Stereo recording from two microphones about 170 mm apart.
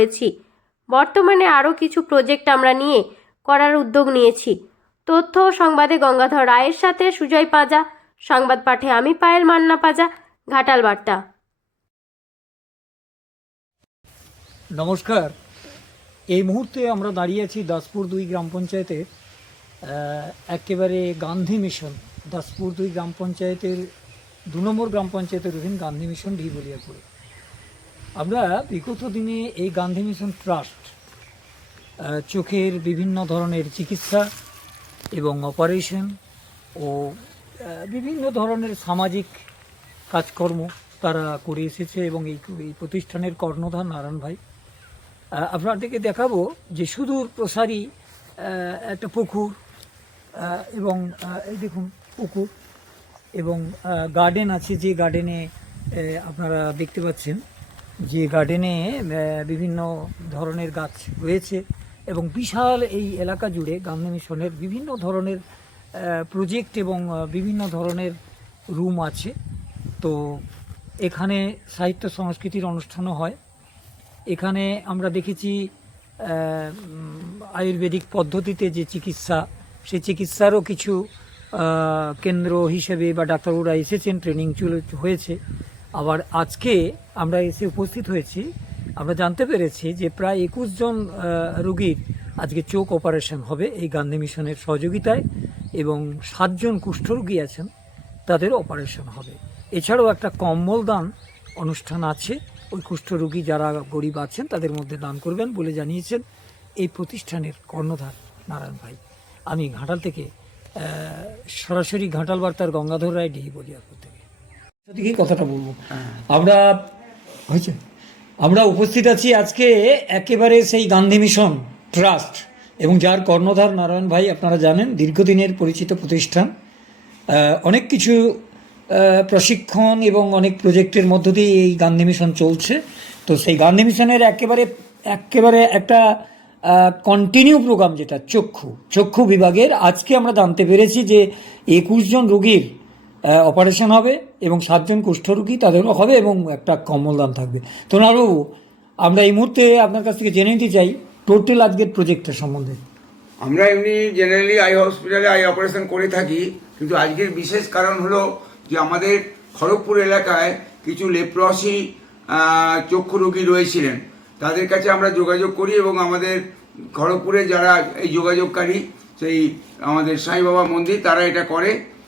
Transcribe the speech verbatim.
হয়েছি। বর্তমানে আরও কিছু প্রজেক্ট আমরা নিয়ে করার উদ্যোগ নিয়েছি। তথ্য ও সংবাদে গঙ্গাধর রায়ের সাথে সুজয় পাজা, সংবাদ পাঠে আমি পায়েল মান্না পাজা, ঘাটাল বার্তা। নমস্কার। এই মুহূর্তে আমরা দাঁড়িয়ে আছি দাসপুর দুই গ্রাম পঞ্চায়েতের একেবারে গান্ধী মিশন, দাসপুর দুই গ্রাম পঞ্চায়েতের দু নম্বর গ্রাম পঞ্চায়েতের অধীন গান্ধী মিশন ঢিবলিয়াপুরে। আমরা বিগত দিনে এই গান্ধী মিশন ট্রাস্ট চোখের বিভিন্ন ধরনের চিকিৎসা এবং অপারেশন ও বিভিন্ন ধরনের সামাজিক কাজকর্ম তারা করে এসেছে এবং এই এই প্রতিষ্ঠানের কর্ণধার নারায়ণ ভাই। আপনাদেরকে দেখাবো যে সুদূর প্রসারী একটা পুকুর এবং এই দেখুন পুকুর এবং গার্ডেন আছে, যে গার্ডেনে আপনারা দেখতে পাচ্ছেন যে গার্ডেনে বিভিন্ন ধরনের গাছ রয়েছে এবং বিশাল এই এলাকা জুড়ে গান্ধী মিশনের বিভিন্ন ধরনের প্রজেক্ট এবং বিভিন্ন ধরনের রুম আছে। তো এখানে সাহিত্য সংস্কৃতির অনুষ্ঠানও হয়। এখানে আমরা দেখেছি আয়ুর্বেদিক পদ্ধতিতে যে চিকিৎসা, সেই চিকিৎসারও কিছু কেন্দ্র হিসেবে বা ডাক্তারবাবুরা এসেছেন, ট্রেনিং চলে হয়েছে। আবার আজকে আমরা এসে উপস্থিত হয়েছি, আমরা জানতে পেরেছি যে প্রায় একুশ জন রোগীর আজকে চোখ অপারেশন হবে এই গান্ধী মিশনের সহযোগিতায় এবং সাতজন কুষ্ঠরোগী আছেন, তাদের অপারেশন হবে। এছাড়াও একটা কম্বল দান অনুষ্ঠান আছে, ওই কুষ্ঠরোগী যারা গরিব আছেন তাদের মধ্যে দান করবেন বলে জানিয়েছেন এই প্রতিষ্ঠানের কর্ণধার নারায়ণ ভাই। আমি ঘাটাল থেকে সরাসরি ঘাটাল বার্তার গঙ্গাধর রায় ঢিবলিয়াপুর থেকে কি কথাটা বলবো। আমরা হয়েছে আমরা উপস্থিত আছি আজকে একেবারে সেই গান্ধী মিশন ট্রাস্ট এবং যার কর্ণধার নারায়ণ ভাই। আপনারা জানেন দীর্ঘদিনের পরিচিত প্রতিষ্ঠান, অনেক কিছু প্রশিক্ষণ এবং অনেক প্রজেক্টের মধ্য দিয়ে এই গান্ধী মিশন চলছে। তো সেই গান্ধী মিশনের একেবারে একেবারে একটা কন্টিনিউ প্রোগ্রাম যেটা চক্ষু চক্ষু বিভাগের, আজকে আমরা জানতে পেরেছি যে একুশ জন রোগীর অপারেশন হবে এবং সাতজন কুষ্ঠরোগী তাদেরও হবে এবং একটা কম্বলদান থাকবে। তো নারবাবু, আমরা এই মুহূর্তে আপনার কাছ থেকে জেনে নিতে চাই টোটাল আজকের প্রজেক্টের সম্বন্ধে। আমরা এমনি জেনারেলি আই হসপিটালে আই অপারেশন করে থাকি, কিন্তু আজকের বিশেষ কারণ হলো যে আমাদের খড়গপুর এলাকায় কিছু লেপ্রসি চক্ষু রোগী রয়েছিলেন, তাদের কাছে আমরা যোগাযোগ করি এবং আমাদের খড়গপুরে যারা এই যোগাযোগকারী সেই আমাদের সাই বাবা মন্দির তারা এটা করে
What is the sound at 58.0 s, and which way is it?
Speech, 20° right (ahead or behind).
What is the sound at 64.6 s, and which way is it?
Speech, 10° right (ahead or behind).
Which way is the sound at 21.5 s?
Centre (ahead or behind).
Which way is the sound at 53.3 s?
25° right (ahead or behind).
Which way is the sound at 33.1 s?
5° left (ahead or behind).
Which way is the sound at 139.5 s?
35° right (ahead or behind).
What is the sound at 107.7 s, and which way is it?
Speech, centre (ahead or behind).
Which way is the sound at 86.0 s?
5° right (ahead or behind).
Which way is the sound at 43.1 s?
5° left (ahead or behind).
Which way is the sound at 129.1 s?
45° right (ahead or behind).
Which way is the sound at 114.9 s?
60° right (ahead or behind).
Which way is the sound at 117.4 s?
45° right (ahead or behind).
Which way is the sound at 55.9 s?
90° right.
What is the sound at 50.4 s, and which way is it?
Speech, 20° right (ahead or behind).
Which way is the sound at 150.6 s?
30° right (ahead or behind).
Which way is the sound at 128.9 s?
40° right (ahead or behind).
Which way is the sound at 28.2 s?
Centre (ahead or behind).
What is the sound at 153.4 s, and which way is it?
A man's voice, 10° left (ahead or behind).